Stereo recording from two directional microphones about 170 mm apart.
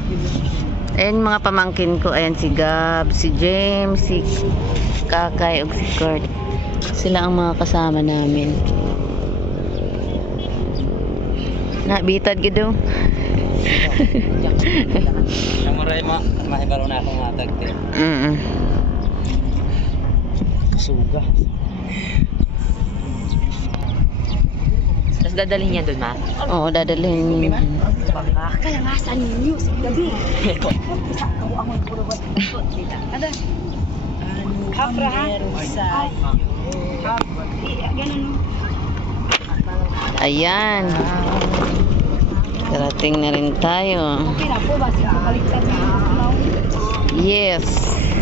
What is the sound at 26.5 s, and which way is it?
Speech, 20° left (ahead or behind).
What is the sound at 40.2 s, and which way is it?
Speech, 25° left (ahead or behind).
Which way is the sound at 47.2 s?
20° left (ahead or behind).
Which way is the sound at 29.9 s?
45° right (ahead or behind).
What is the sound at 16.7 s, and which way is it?
Speech, 50° left (ahead or behind).